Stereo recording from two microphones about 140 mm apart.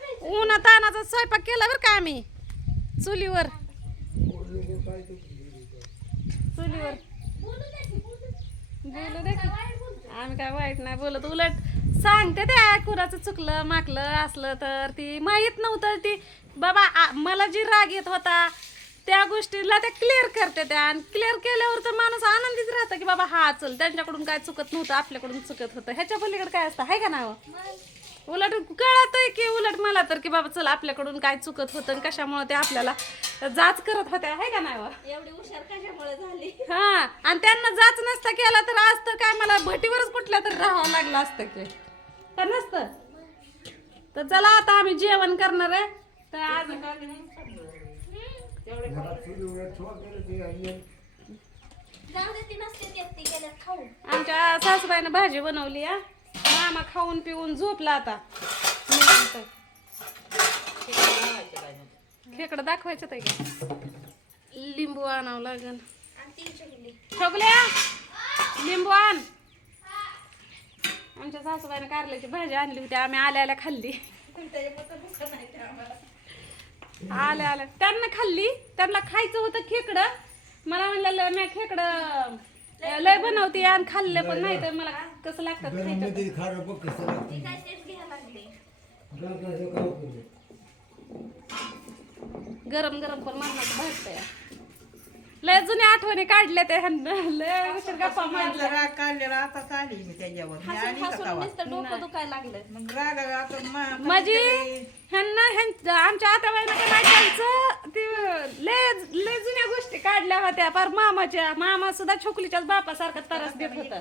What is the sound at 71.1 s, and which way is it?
A woman's voice, 10° right (ahead or behind).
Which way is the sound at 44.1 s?
10° right (ahead or behind).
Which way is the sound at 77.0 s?
10° right (ahead or behind).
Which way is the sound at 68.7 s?
10° right (ahead or behind).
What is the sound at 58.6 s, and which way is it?
Cutlery, 30° left (ahead or behind).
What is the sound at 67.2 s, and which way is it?
A woman's voice, 10° right (ahead or behind).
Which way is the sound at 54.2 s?
10° right (ahead or behind).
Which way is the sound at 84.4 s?
10° right (ahead or behind).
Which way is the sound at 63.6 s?
40° left (ahead or behind).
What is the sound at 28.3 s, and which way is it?
A woman's voice, 5° left (ahead or behind).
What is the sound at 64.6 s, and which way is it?
A woman's voice, 15° right (ahead or behind).